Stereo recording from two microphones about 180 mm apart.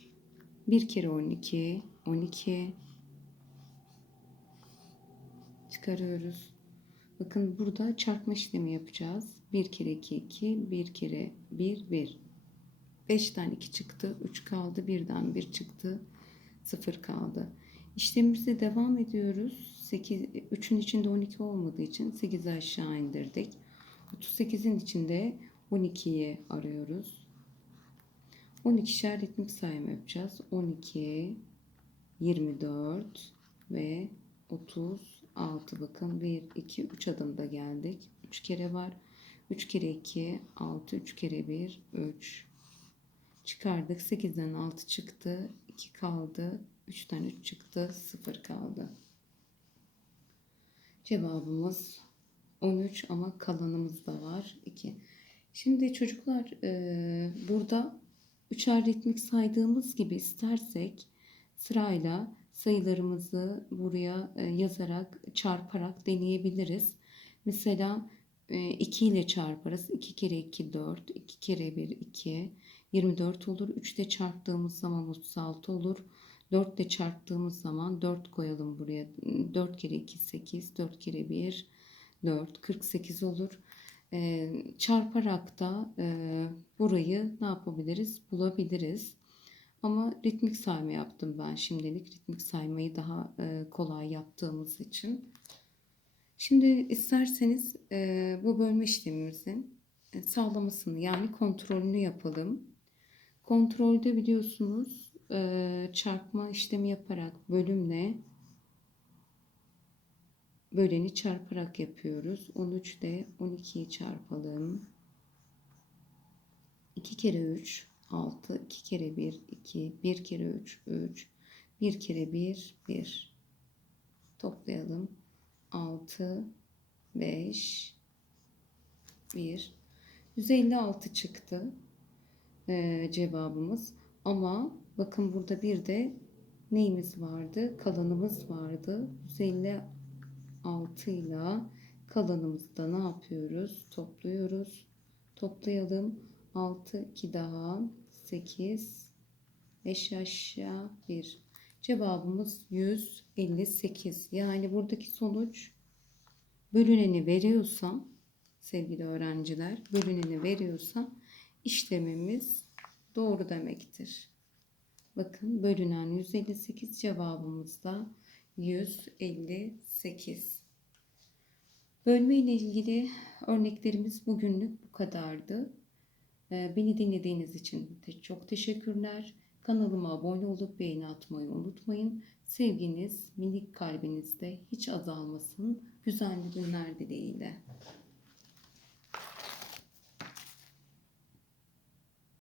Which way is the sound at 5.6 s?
40° left (ahead or behind).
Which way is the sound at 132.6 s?
40° left (ahead or behind).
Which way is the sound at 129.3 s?
40° left (ahead or behind).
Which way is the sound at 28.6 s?
40° left (ahead or behind).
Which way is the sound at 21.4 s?
40° left (ahead or behind).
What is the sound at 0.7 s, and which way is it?
A woman's voice, 35° left (ahead or behind).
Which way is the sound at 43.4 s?
40° left (ahead or behind).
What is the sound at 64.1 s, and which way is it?
Speech, 30° left (ahead or behind).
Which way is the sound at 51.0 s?
40° left (ahead or behind).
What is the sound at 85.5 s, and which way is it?
Speech, 35° left (ahead or behind).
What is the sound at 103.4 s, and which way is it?
Speech, 35° left (ahead or behind).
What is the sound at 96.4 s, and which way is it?
Speech, 35° left (ahead or behind).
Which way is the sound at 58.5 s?
30° left (ahead or behind).